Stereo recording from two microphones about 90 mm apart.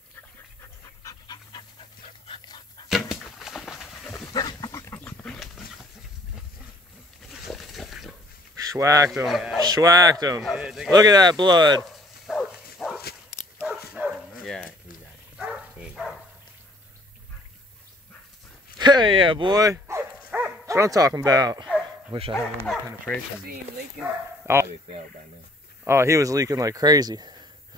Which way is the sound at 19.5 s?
40° right (ahead or behind).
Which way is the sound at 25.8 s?
30° right (ahead or behind).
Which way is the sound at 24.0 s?
25° right (ahead or behind).